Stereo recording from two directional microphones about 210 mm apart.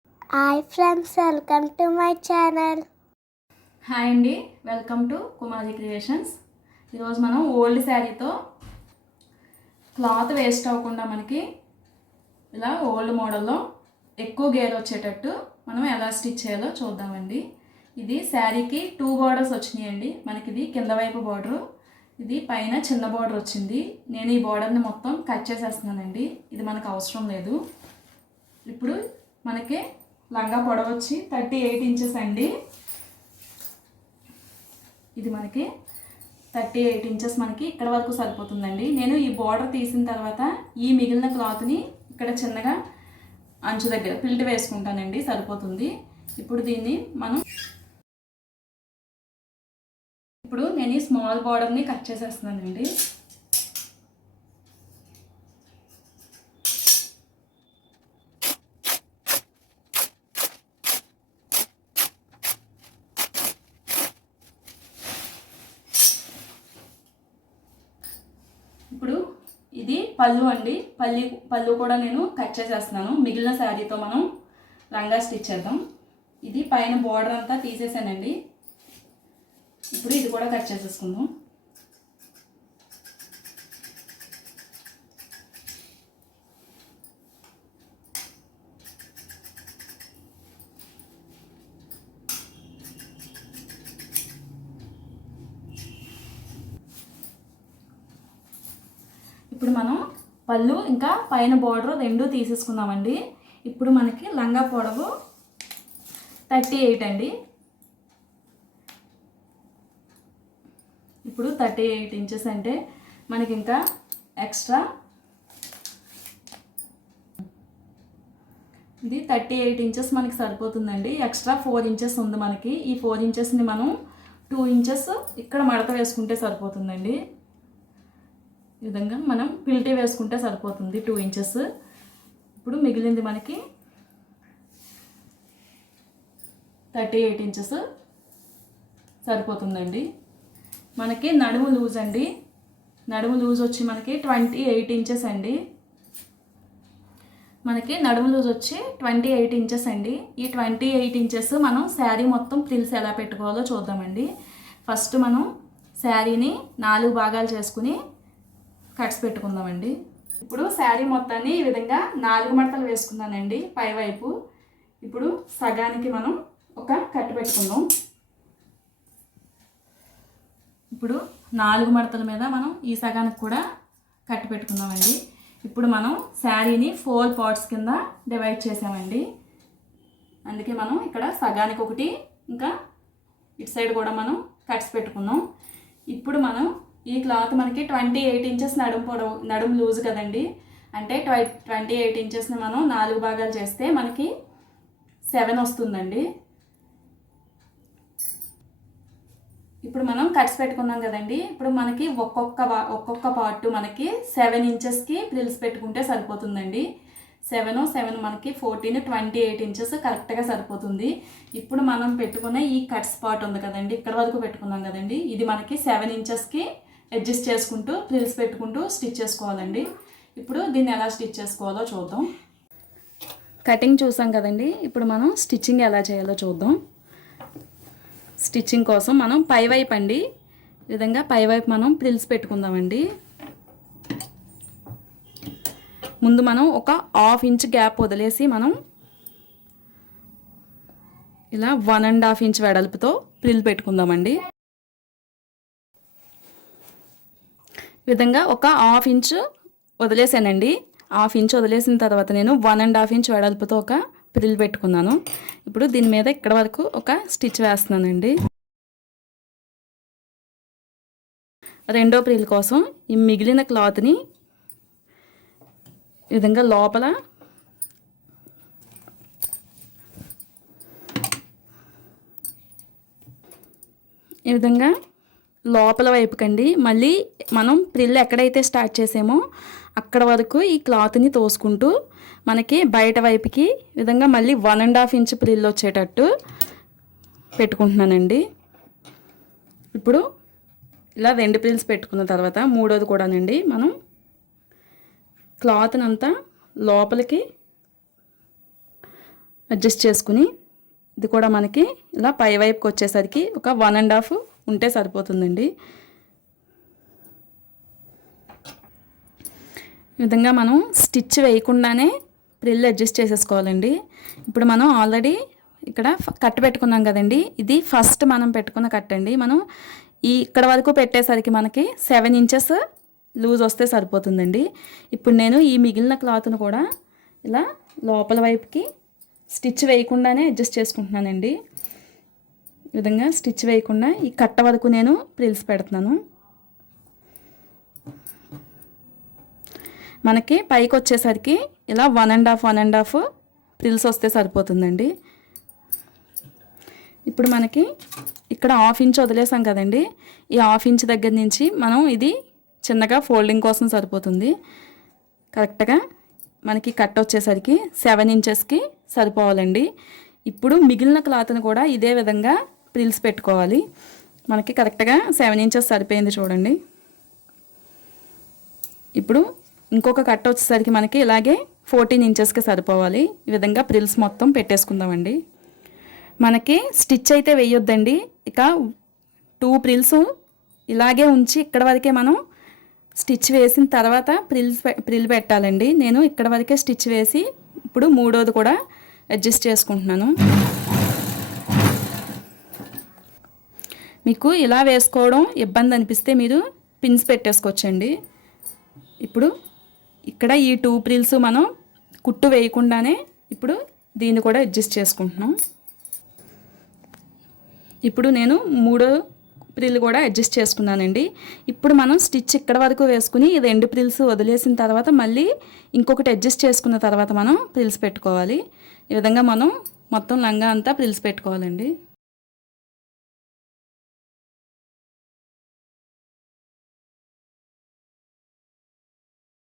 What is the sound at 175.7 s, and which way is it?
Speech, 10° right (ahead or behind).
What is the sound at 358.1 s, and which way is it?
A woman's voice, 55° left (ahead or behind).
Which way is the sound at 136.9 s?
15° right (ahead or behind).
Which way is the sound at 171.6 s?
10° right (ahead or behind).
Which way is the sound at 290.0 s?
55° left (ahead or behind).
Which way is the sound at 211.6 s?
Centre (ahead or behind).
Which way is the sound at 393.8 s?
45° left (ahead or behind).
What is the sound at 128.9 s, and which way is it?
A woman's voice, 5° left (ahead or behind).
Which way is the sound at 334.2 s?
55° left (ahead or behind).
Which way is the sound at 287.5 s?
55° left (ahead or behind).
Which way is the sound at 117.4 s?
Centre (ahead or behind).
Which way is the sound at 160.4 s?
Centre (ahead or behind).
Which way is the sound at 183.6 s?
Centre (ahead or behind).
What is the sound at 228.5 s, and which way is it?
A woman's voice, 55° left (ahead or behind).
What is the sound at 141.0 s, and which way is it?
Speech, 5° right (ahead or behind).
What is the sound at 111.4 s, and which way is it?
A woman's voice, 10° left (ahead or behind).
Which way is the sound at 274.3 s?
45° left (ahead or behind).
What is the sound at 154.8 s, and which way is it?
A woman's voice, centre (ahead or behind).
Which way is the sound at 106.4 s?
5° left (ahead or behind).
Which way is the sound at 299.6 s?
55° left (ahead or behind).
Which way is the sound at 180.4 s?
5° right (ahead or behind).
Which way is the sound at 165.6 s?
Centre (ahead or behind).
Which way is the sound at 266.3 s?
55° left (ahead or behind).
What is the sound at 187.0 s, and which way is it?
A woman's voice, 5° right (ahead or behind).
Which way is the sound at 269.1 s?
50° left (ahead or behind).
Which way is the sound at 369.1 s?
55° left (ahead or behind).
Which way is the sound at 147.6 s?
5° left (ahead or behind).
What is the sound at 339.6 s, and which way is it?
Speech, 55° left (ahead or behind).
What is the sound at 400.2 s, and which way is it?
Speech, 45° left (ahead or behind).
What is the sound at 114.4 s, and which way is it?
Speech, 10° right (ahead or behind).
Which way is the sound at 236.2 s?
55° left (ahead or behind).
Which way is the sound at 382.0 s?
45° left (ahead or behind).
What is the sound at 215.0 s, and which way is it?
A woman's voice, centre (ahead or behind).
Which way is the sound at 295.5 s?
55° left (ahead or behind).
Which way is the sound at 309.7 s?
50° left (ahead or behind).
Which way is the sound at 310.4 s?
50° left (ahead or behind).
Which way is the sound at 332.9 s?
55° left (ahead or behind).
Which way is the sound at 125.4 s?
10° right (ahead or behind).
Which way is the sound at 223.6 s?
55° left (ahead or behind).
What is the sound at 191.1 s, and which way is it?
A woman's voice, centre (ahead or behind).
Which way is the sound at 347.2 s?
60° left (ahead or behind).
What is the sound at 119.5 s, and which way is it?
A woman's voice, 15° right (ahead or behind).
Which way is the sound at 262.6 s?
55° left (ahead or behind).